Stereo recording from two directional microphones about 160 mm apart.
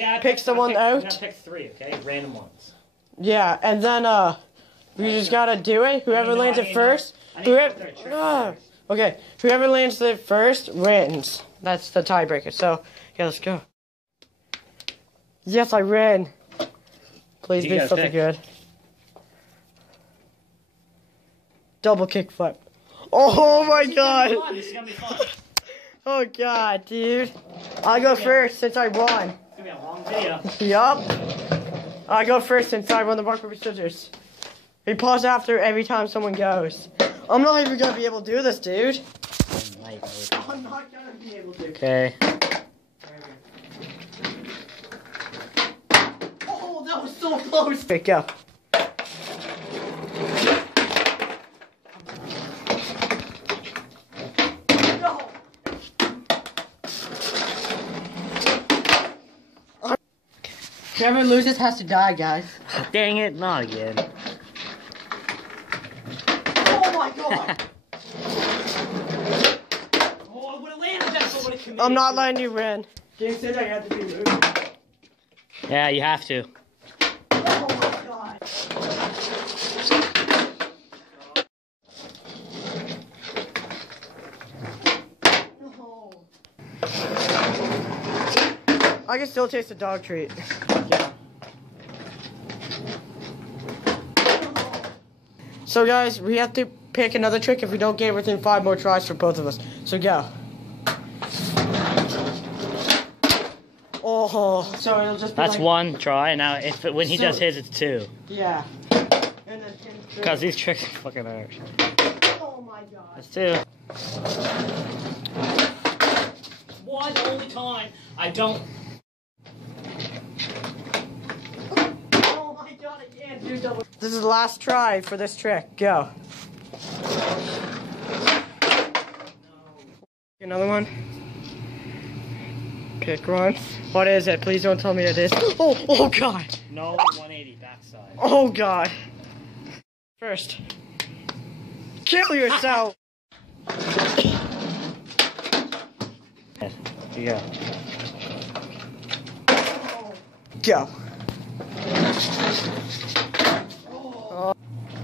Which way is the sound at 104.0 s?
10° left (ahead or behind).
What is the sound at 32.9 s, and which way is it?
Speech, centre (ahead or behind).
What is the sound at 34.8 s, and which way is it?
Speech, 5° right (ahead or behind).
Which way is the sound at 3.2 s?
40° right (ahead or behind).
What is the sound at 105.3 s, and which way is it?
Speech, 5° right (ahead or behind).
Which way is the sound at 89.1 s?
5° left (ahead or behind).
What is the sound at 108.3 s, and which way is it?
Speech, 25° right (ahead or behind).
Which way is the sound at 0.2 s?
15° right (ahead or behind).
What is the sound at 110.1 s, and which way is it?
A woman's voice, 5° left (ahead or behind).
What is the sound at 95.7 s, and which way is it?
A woman's voice, 10° left (ahead or behind).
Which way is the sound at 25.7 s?
15° left (ahead or behind).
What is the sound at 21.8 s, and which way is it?
Speech, 5° right (ahead or behind).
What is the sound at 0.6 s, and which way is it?
Speech, 30° right (ahead or behind).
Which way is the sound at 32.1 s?
5° right (ahead or behind).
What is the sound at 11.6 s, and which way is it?
Speech, centre (ahead or behind).